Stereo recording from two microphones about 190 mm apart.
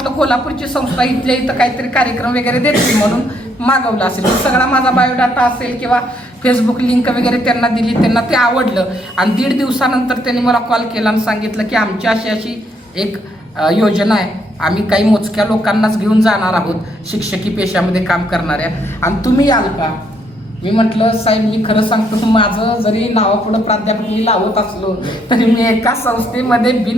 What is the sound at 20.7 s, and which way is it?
A woman's voice, 30° left (ahead or behind).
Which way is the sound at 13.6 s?
Centre (ahead or behind).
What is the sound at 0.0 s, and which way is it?
A woman's voice, 5° left (ahead or behind).